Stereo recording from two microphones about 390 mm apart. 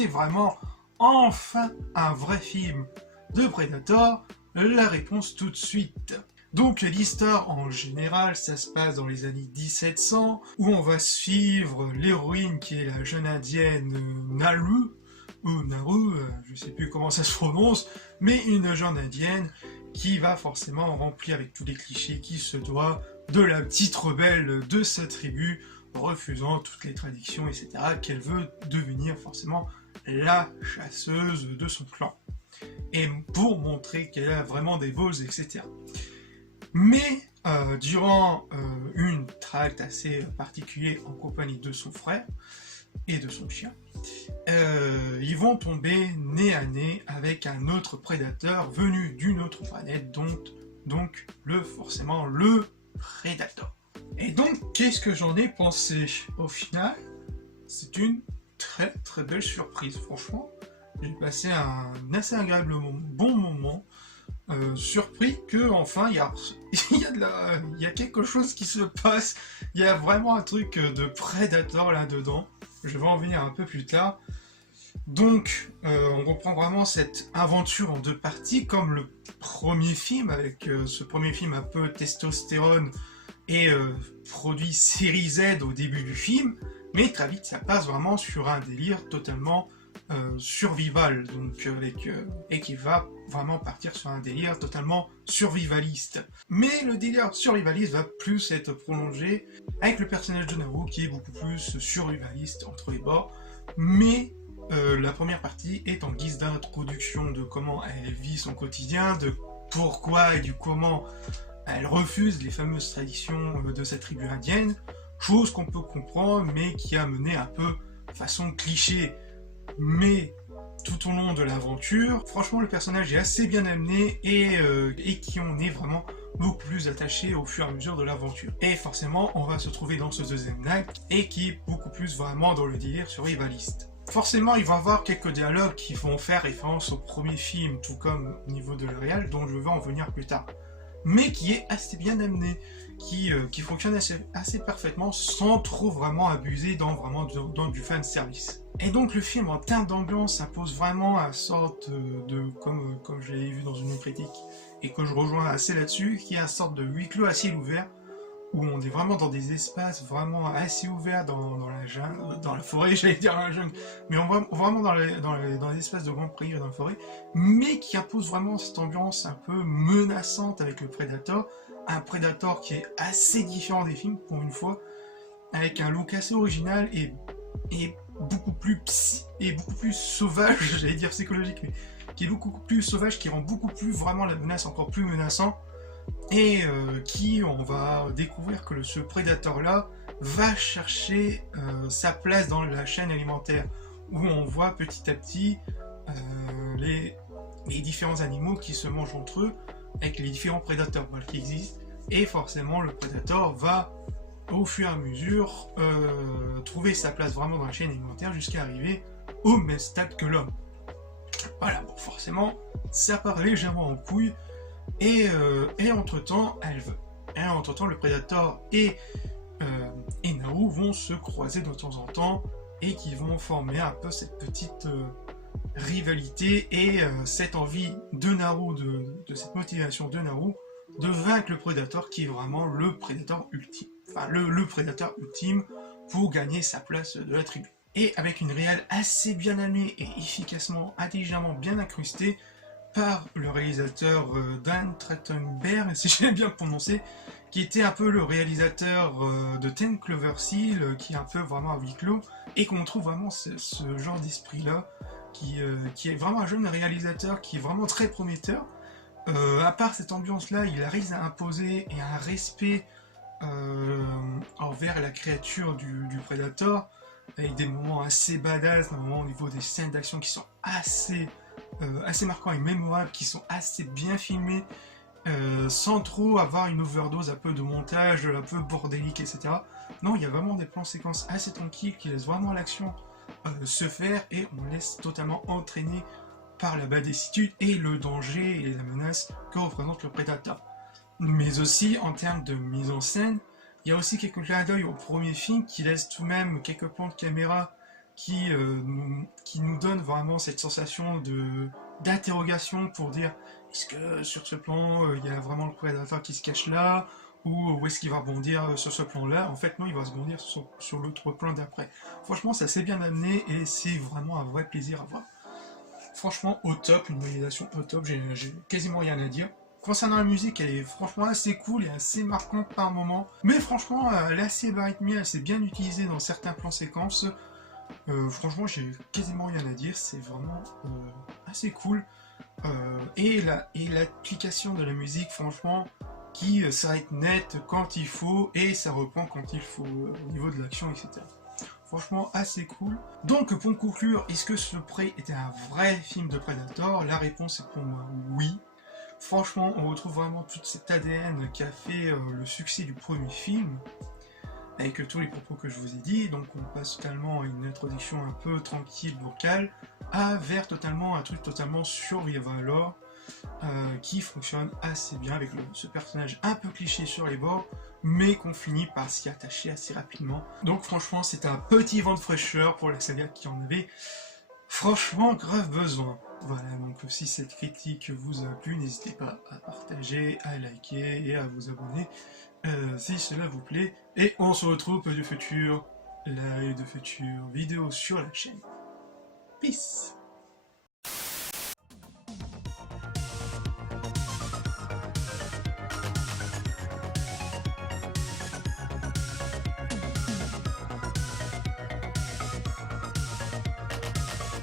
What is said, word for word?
C'est vraiment enfin un vrai film de Predator? La réponse tout de suite. Donc l'histoire en général, ça se passe dans les années dix-sept cents, où on va suivre l'héroïne qui est la jeune indienne Naru, ou Naru, je sais plus comment ça se prononce, mais une jeune indienne qui va forcément remplir avec tous les clichés qui se doit de la petite rebelle de sa tribu, refusant toutes les traditions, et cetera, qu'elle veut devenir forcément la chasseuse de son clan. Et pour montrer qu'elle a vraiment des balls, et cetera. Mais euh, durant euh, une traite assez particulière en compagnie de son frère et de son chien, euh, ils vont tomber nez à nez avec un autre prédateur venu d'une autre planète, donc, donc le, forcément le Predator. Et donc, qu'est-ce que j'en ai pensé? Au final, c'est une très très belle surprise, franchement. J'ai passé un assez agréable bon moment, euh, surpris que enfin il y a, y, a de la, y a quelque chose qui se passe, il y a vraiment un truc de Predator là-dedans, je vais en venir un peu plus tard. Donc euh, on reprend vraiment cette aventure en deux parties, comme le premier film, avec euh, ce premier film un peu testostérone et euh, produit série Z au début du film, mais très vite ça passe vraiment sur un délire totalement Euh, survival, donc avec euh, et qui va vraiment partir sur un délire totalement survivaliste. Mais le délire survivaliste va plus être prolongé avec le personnage de Naru qui est beaucoup plus survivaliste entre les bords, mais euh, la première partie est en guise d'introduction de comment elle vit son quotidien, de pourquoi et du comment elle refuse les fameuses traditions de sa tribu indienne, chose qu'on peut comprendre mais qui a mené un peu façon cliché. Mais tout au long de l'aventure, franchement le personnage est assez bien amené et, euh, et qui on est vraiment beaucoup plus attaché au fur et à mesure de l'aventure. Et forcément on va se trouver dans ce deuxième acte et qui est beaucoup plus vraiment dans le délire survivaliste. Forcément il va y avoir quelques dialogues qui vont faire référence au premier film, tout comme au niveau de la réal, dont je vais en venir plus tard. Mais qui est assez bien amené, qui, euh, qui fonctionne assez, assez parfaitement sans trop vraiment abuser dans, vraiment, dans, dans du fan service. Et donc le film en termes d'ambiance impose vraiment une sorte de, comme, comme je l'ai vu dans une critique, et que je rejoins assez là-dessus, qui est une sorte de huis clos à ciel ouvert, où on est vraiment dans des espaces vraiment assez ouverts dans, dans la jungle, dans la forêt, j'allais dire dans la jungle, mais on va vraiment dans les, dans les, dans les espaces de grande prairie dans la forêt, mais qui impose vraiment cette ambiance un peu menaçante avec le Predator, un Predator qui est assez différent des films pour une fois, avec un look assez original et, et beaucoup plus psy, et beaucoup plus sauvage, j'allais dire psychologique, mais qui est beaucoup plus sauvage, qui rend beaucoup plus vraiment la menace encore plus menaçante. Et euh, qui, on va découvrir que le, ce Predator-là va chercher euh, sa place dans la chaîne alimentaire, où on voit petit à petit euh, les, les différents animaux qui se mangent entre eux, avec les différents prédateurs voilà, qui existent, et forcément le Predator va, au fur et à mesure, euh, trouver sa place vraiment dans la chaîne alimentaire, jusqu'à arriver au même stade que l'homme. Voilà, bon, forcément, ça part légèrement en couille, et, euh, et entre-temps, elle veut. Et entre-temps, le Predator et, euh, et Naru vont se croiser de temps en temps, et qui vont former un peu cette petite euh, rivalité, et euh, cette envie de Naru, de, de cette motivation de Naru, de vaincre le Predator, qui est vraiment le Predator ultime. Enfin, le, le Predator ultime pour gagner sa place de la tribu. Et avec une réal assez bien amenée et efficacement, intelligemment bien incrustée par le réalisateur euh, Dan Trachtenberg, si j'ai bien prononcé, qui était un peu le réalisateur euh, de Ten Cloverfield, euh, qui est un peu vraiment à huis clos, et qu'on trouve vraiment ce, ce genre d'esprit-là, qui, euh, qui est vraiment un jeune réalisateur qui est vraiment très prometteur. Euh, à part cette ambiance-là, il arrive à imposer et un respect euh, envers la créature du, du Predator, avec des moments assez badass, notamment au niveau des scènes d'action qui sont assez, euh, assez marquants et mémorables, qui sont assez bien filmés, euh, sans trop avoir une overdose un peu de montage, un peu bordélique, et cetera. Non, il y a vraiment des plans séquences assez tranquilles qui laissent vraiment l'action euh, se faire, et on laisse totalement entraîner par la badécitude et le danger et la menace que représente le Predator. Mais aussi, en termes de mise en scène, il y a aussi quelques clins d'œil au premier film qui laisse tout de même quelques plans de caméra qui, euh, nous, qui nous donnent vraiment cette sensation de d'interrogation pour dire est-ce que sur ce plan euh, il y a vraiment le Predator qui se cache là, ou où est-ce qu'il va rebondir sur ce plan là. En fait non, il va se rebondir sur, sur l'autre plan d'après. Franchement ça s'est bien amené et c'est vraiment un vrai plaisir à voir. Franchement au top, une réalisation au top, j'ai quasiment rien à dire. Concernant la musique, elle est franchement assez cool et assez marquante par moment. Mais franchement, elle est assez rythmée, elle s'est bien utilisée dans certains plans séquences. Euh, franchement, j'ai quasiment rien à dire, c'est vraiment euh, assez cool. Euh, et l'application de la musique, franchement, qui s'arrête net quand il faut et ça reprend quand il faut euh, au niveau de l'action, et cetera. Franchement, assez cool. Donc, pour conclure, est-ce que ce Prey était un vrai film de Predator? La réponse est pour moi oui. Franchement, on retrouve vraiment toute cette A D N qui a fait euh, le succès du premier film, avec euh, tous les propos que je vous ai dit. Donc on passe totalement à une introduction un peu tranquille, vocale, à vers totalement un truc totalement survival horror, euh, qui fonctionne assez bien avec le, ce personnage un peu cliché sur les bords, mais qu'on finit par s'y attacher assez rapidement. Donc franchement, c'est un petit vent de fraîcheur pour la saga qui en avait franchement grave besoin. Voilà, donc si cette critique vous a plu, n'hésitez pas à partager, à liker et à vous abonner euh, si cela vous plaît. Et on se retrouve pour de futurs lives, de futures vidéos sur la chaîne. Peace!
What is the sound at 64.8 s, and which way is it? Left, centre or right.
Speech, left.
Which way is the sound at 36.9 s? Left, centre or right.
Left.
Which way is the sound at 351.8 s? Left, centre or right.
Left.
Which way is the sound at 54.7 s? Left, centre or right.
Left.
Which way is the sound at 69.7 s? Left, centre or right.
Left.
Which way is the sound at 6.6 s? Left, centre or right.
Left.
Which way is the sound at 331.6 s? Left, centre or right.
Left.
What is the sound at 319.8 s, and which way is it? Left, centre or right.
Speech, left.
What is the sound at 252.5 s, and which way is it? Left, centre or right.
Speech, left.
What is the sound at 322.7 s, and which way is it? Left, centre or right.
Speech, left.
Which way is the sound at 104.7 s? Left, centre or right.
Left.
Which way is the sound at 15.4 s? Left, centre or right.
Left.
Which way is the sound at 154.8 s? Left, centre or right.
Left.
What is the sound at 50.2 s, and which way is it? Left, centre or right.
Speech, left.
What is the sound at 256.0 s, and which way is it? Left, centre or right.
Speech, left.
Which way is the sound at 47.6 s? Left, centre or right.
Left.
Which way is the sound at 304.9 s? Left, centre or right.
Left.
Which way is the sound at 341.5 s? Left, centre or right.
Left.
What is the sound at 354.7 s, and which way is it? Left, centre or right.
Speech, left.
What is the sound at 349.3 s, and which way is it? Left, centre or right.
Speech, left.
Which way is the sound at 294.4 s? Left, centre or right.
Left.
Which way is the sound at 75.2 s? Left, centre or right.
Left.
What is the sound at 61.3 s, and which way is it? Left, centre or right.
Speech, left.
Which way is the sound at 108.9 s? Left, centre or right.
Left.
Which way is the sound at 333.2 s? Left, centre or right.
Left.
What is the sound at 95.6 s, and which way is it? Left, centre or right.
Speech, left.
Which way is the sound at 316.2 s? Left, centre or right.
Left.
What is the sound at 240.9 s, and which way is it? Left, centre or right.
Speech, left.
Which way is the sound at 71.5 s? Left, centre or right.
Left.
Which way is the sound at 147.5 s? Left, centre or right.
Left.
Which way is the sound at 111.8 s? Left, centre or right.
Left.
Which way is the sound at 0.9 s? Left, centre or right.
Left.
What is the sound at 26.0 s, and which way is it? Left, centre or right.
Speech, left.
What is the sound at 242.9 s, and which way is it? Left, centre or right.
Speech, left.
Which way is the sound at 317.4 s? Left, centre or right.
Left.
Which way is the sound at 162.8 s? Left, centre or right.
Left.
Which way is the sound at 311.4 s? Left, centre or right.
Left.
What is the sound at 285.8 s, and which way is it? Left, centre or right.
Speech, left.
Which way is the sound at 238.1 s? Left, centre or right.
Left.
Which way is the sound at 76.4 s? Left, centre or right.
Left.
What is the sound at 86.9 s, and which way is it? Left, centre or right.
Speech, left.